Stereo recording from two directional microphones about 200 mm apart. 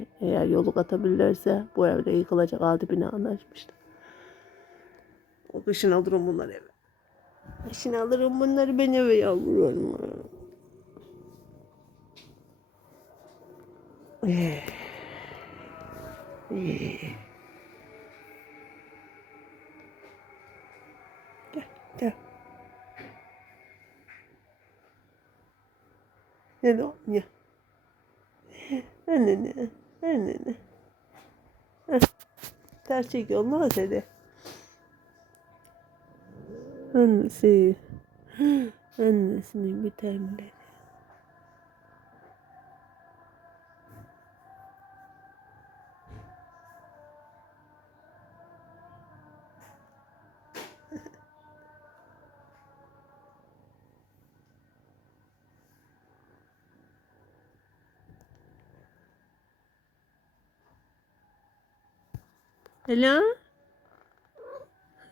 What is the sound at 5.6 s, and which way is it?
Speech, 50° left (ahead or behind).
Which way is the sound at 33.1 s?
10° right (ahead or behind).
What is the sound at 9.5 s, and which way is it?
Speech, 20° right (ahead or behind).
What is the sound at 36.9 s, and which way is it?
Speech, 40° right (ahead or behind).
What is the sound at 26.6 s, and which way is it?
Speech, 50° right (ahead or behind).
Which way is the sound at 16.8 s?
35° right (ahead or behind).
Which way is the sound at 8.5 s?
25° left (ahead or behind).